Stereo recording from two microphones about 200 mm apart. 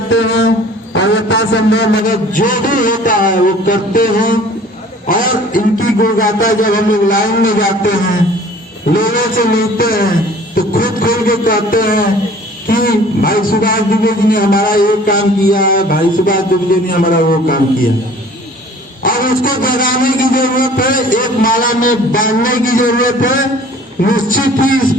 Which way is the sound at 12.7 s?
45° left (ahead or behind).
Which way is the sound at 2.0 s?
40° left (ahead or behind).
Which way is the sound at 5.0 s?
45° left (ahead or behind).